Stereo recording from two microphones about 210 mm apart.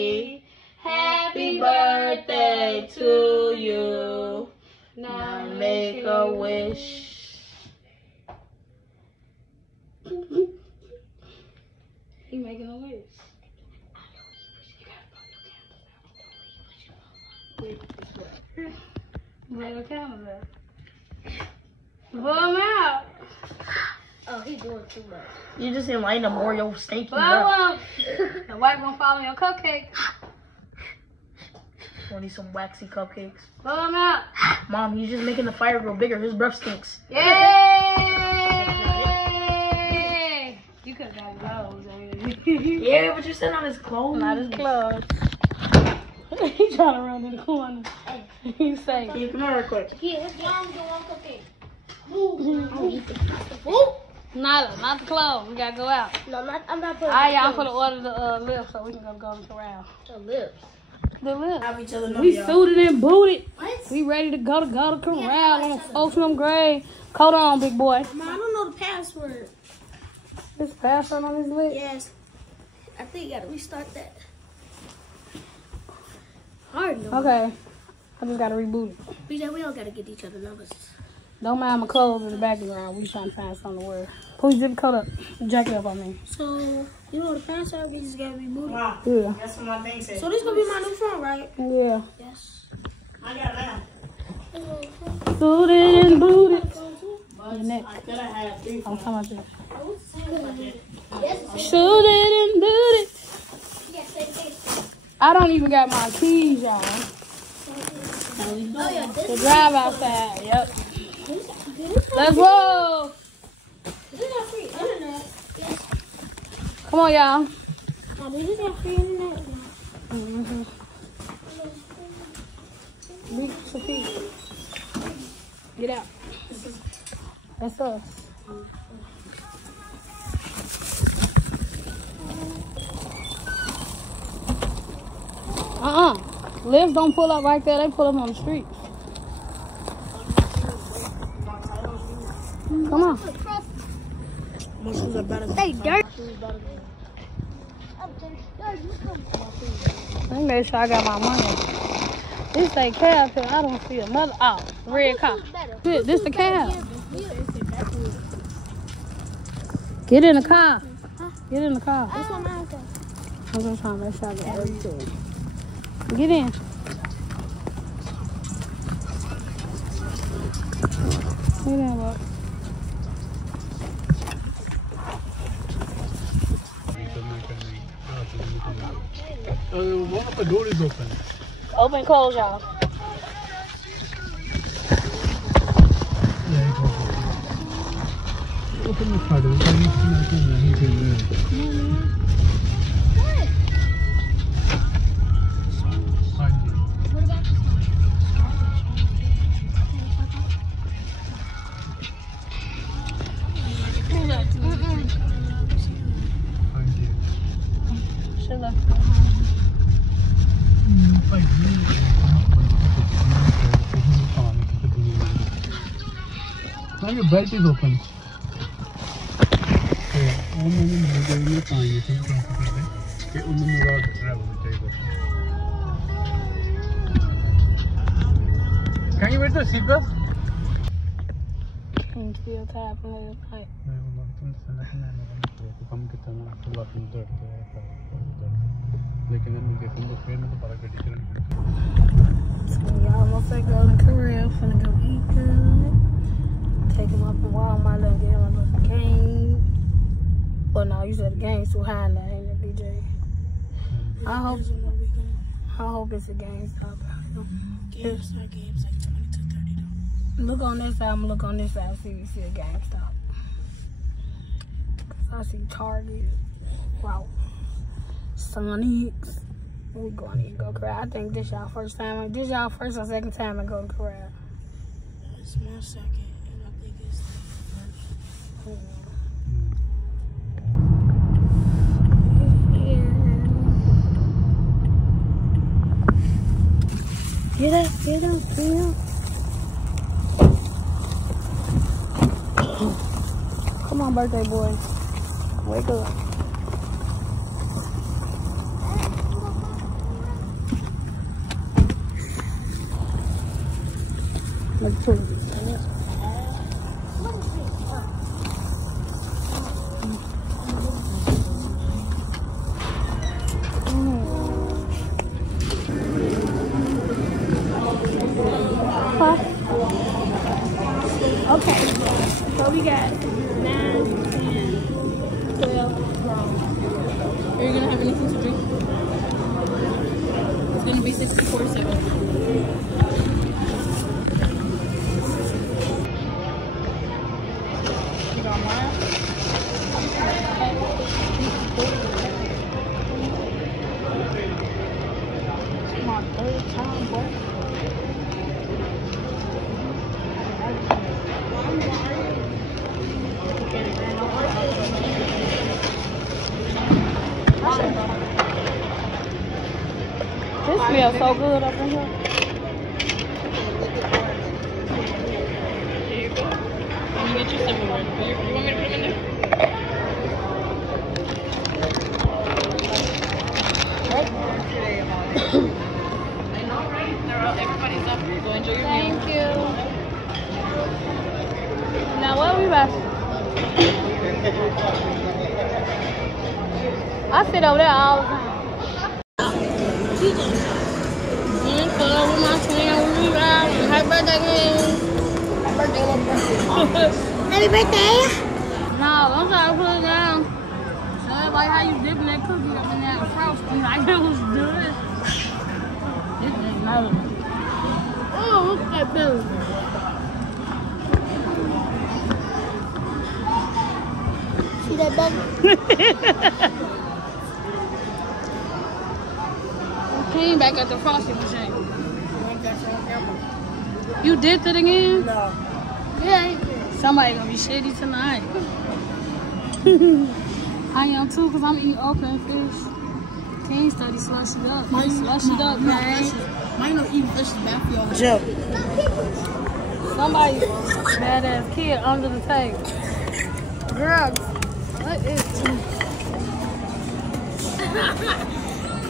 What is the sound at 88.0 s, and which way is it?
A woman's voice, 10° right (ahead or behind).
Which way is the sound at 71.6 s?
15° left (ahead or behind).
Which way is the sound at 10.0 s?
5° right (ahead or behind).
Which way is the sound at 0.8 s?
Centre (ahead or behind).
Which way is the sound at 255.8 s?
15° left (ahead or behind).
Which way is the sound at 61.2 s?
Centre (ahead or behind).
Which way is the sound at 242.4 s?
10° left (ahead or behind).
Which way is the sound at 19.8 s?
5° right (ahead or behind).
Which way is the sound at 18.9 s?
5° right (ahead or behind).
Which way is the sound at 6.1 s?
5° right (ahead or behind).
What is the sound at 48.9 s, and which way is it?
Speech, 5° right (ahead or behind).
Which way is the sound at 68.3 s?
Centre (ahead or behind).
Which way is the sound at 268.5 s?
15° left (ahead or behind).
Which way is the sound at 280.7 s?
Centre (ahead or behind).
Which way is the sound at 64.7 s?
20° right (ahead or behind).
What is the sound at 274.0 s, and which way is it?
Speech, centre (ahead or behind).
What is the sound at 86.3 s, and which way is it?
Speech, 60° left (ahead or behind).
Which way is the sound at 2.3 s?
Centre (ahead or behind).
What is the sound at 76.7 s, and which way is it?
Speech, centre (ahead or behind).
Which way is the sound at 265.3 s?
55° left (ahead or behind).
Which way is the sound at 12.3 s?
5° right (ahead or behind).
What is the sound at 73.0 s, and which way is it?
A woman's voice, centre (ahead or behind).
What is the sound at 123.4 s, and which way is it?
Bird, 15° left (ahead or behind).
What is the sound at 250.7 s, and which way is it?
Speech, 15° left (ahead or behind).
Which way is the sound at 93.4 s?
5° right (ahead or behind).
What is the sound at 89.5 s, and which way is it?
A woman's voice, 10° right (ahead or behind).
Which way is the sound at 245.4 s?
60° right (ahead or behind).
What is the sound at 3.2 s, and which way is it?
Female singing, centre (ahead or behind).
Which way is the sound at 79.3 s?
Centre (ahead or behind).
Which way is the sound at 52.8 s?
Centre (ahead or behind).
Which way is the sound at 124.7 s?
Centre (ahead or behind).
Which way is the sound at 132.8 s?
10° right (ahead or behind).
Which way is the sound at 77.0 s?
15° left (ahead or behind).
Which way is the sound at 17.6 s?
Centre (ahead or behind).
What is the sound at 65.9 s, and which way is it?
A woman's voice, 10° left (ahead or behind).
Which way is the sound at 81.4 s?
15° left (ahead or behind).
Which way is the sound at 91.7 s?
20° left (ahead or behind).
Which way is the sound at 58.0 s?
25° right (ahead or behind).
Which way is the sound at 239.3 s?
40° left (ahead or behind).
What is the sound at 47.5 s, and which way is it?
A woman's voice, 25° right (ahead or behind).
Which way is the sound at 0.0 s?
Centre (ahead or behind).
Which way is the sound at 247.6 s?
15° left (ahead or behind).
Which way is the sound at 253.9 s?
15° left (ahead or behind).